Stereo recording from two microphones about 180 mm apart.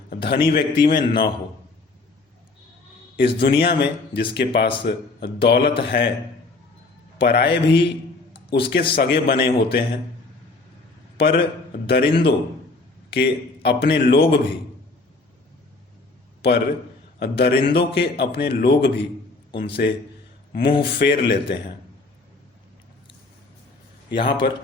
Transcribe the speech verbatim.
धनी व्यक्ति में न हो। इस दुनिया में जिसके पास दौलत है, पराये भी उसके सगे बने होते हैं, पर दरिंदों के अपने लोग भी पर दरिंदों के अपने लोग भी उनसे मुंह फेर लेते हैं। यहाँ पर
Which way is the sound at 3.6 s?
65° left (ahead or behind).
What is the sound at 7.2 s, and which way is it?
A man's voice, 70° left (ahead or behind).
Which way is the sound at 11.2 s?
60° left (ahead or behind).